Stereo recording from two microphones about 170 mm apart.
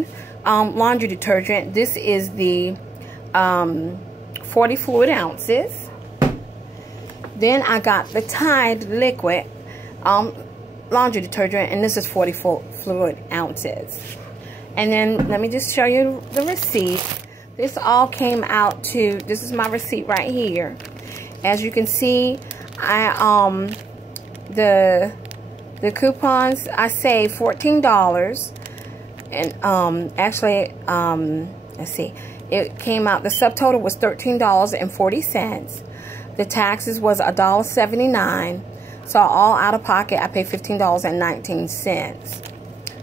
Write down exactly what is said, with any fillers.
um, laundry detergent. This is the um, forty fluid ounces. Then I got the Tide liquid um, laundry detergent, and this is forty-four fluid ounces. And then let me just show you the receipt. This all came out to, this is my receipt right here. As you can see, I um the the coupons, I saved fourteen dollars, and um actually um let's see, it came out, the subtotal was thirteen dollars and forty cents. The taxes was a dollar seventy-nine. So all out of pocket, I paid fifteen dollars and nineteen cents.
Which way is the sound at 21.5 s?
15° left (ahead or behind).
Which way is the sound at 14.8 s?
10° left (ahead or behind).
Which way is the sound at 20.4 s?
15° left (ahead or behind).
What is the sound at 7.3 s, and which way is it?
Speech, 20° left (ahead or behind).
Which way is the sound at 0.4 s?
15° left (ahead or behind).